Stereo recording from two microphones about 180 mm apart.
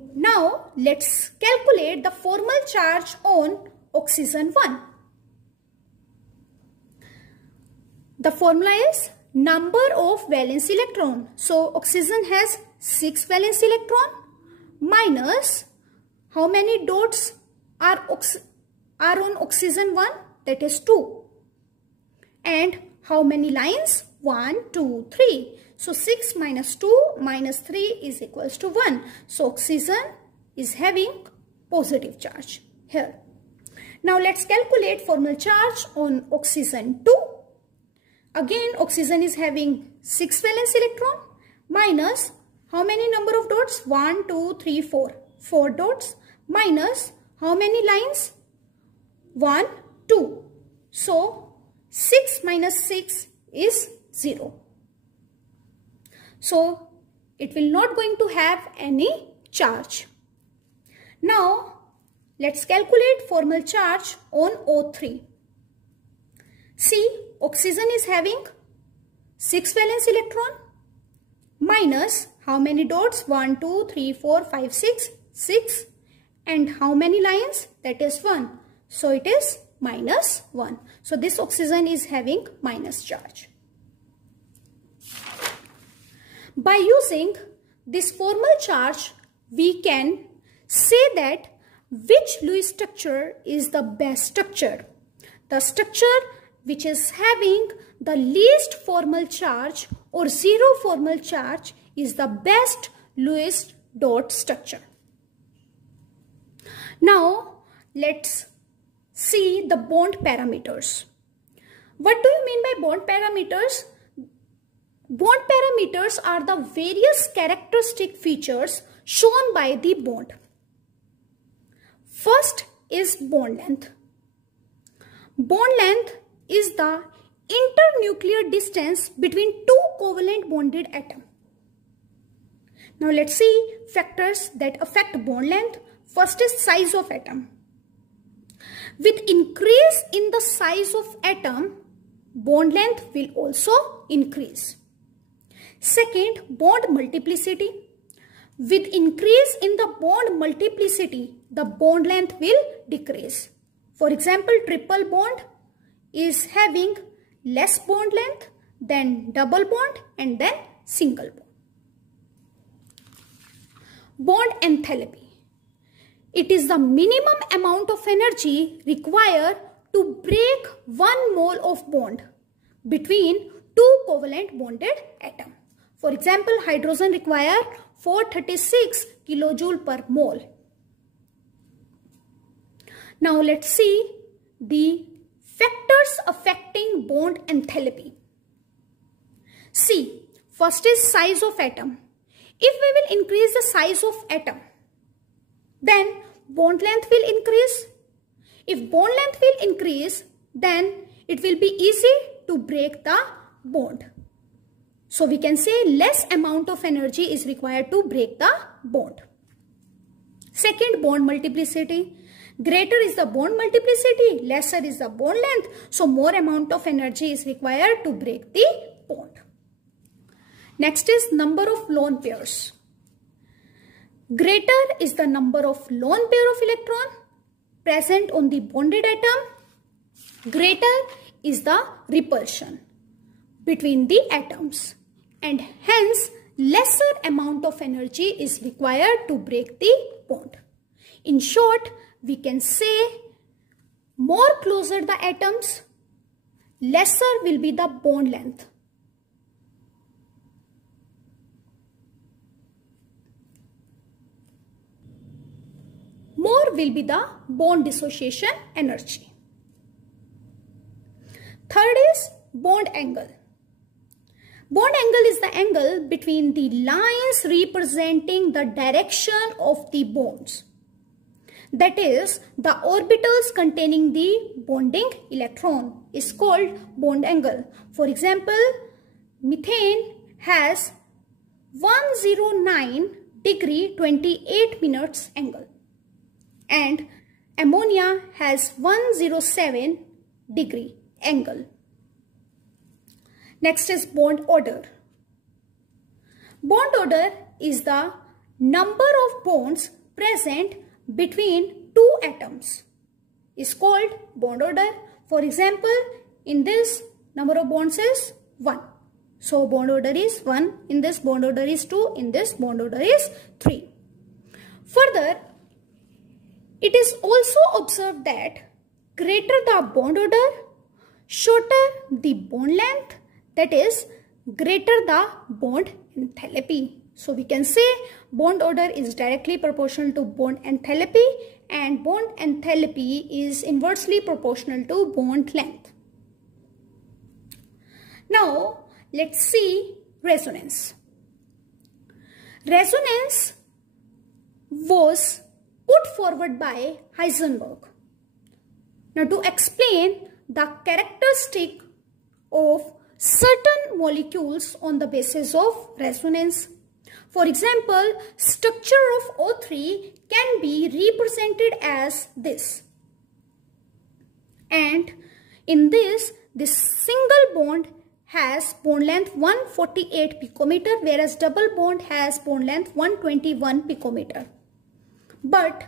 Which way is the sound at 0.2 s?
50° right (ahead or behind).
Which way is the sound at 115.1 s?
50° right (ahead or behind).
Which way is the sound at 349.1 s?
55° right (ahead or behind).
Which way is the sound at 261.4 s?
50° right (ahead or behind).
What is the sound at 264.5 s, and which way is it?
A woman's voice, 50° right (ahead or behind).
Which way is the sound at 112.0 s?
55° right (ahead or behind).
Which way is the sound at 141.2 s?
55° right (ahead or behind).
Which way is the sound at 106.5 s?
55° right (ahead or behind).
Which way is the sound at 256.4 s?
45° right (ahead or behind).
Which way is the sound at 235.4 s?
50° right (ahead or behind).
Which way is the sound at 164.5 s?
50° right (ahead or behind).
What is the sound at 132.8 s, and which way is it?
A woman's voice, 55° right (ahead or behind).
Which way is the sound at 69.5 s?
50° right (ahead or behind).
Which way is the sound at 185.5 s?
55° right (ahead or behind).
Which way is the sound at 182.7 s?
55° right (ahead or behind).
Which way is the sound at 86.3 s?
50° right (ahead or behind).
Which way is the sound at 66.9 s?
50° right (ahead or behind).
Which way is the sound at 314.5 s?
50° right (ahead or behind).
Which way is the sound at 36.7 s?
55° right (ahead or behind).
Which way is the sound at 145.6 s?
60° right (ahead or behind).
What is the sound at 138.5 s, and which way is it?
A woman's voice, 60° right (ahead or behind).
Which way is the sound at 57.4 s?
45° right (ahead or behind).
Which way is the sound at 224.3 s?
60° right (ahead or behind).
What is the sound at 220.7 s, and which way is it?
A woman's voice, 55° right (ahead or behind).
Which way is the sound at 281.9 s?
50° right (ahead or behind).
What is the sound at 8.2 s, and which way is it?
A woman's voice, 50° right (ahead or behind).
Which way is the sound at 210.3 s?
55° right (ahead or behind).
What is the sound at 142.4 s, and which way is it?
A woman's voice, 50° right (ahead or behind).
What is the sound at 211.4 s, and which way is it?
A woman's voice, 55° right (ahead or behind).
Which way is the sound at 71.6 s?
50° right (ahead or behind).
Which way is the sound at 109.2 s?
55° right (ahead or behind).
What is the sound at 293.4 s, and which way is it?
A woman's voice, 50° right (ahead or behind).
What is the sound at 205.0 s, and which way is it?
A woman's voice, 55° right (ahead or behind).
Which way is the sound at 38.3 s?
50° right (ahead or behind).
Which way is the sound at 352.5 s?
55° right (ahead or behind).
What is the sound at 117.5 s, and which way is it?
A woman's voice, 55° right (ahead or behind).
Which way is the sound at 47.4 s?
50° right (ahead or behind).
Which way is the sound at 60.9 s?
55° right (ahead or behind).